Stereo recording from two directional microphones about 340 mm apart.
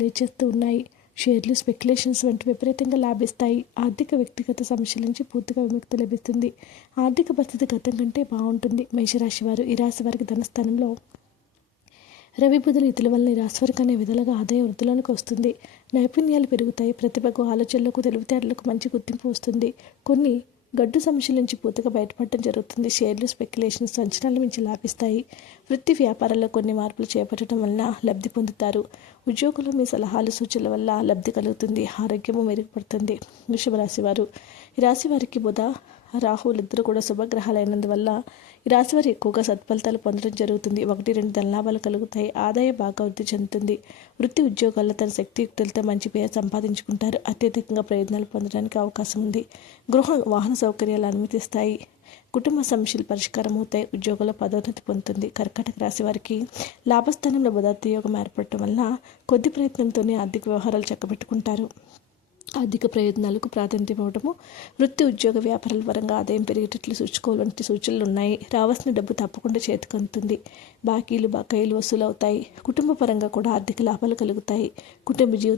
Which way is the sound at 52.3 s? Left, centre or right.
Left.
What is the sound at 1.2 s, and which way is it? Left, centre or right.
Speech, centre.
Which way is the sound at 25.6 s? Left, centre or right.
Left.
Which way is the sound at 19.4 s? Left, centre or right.
Left.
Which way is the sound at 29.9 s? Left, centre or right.
Left.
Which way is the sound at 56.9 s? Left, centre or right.
Centre.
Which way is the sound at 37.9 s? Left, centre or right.
Left.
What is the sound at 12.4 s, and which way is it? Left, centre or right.
Speech, left.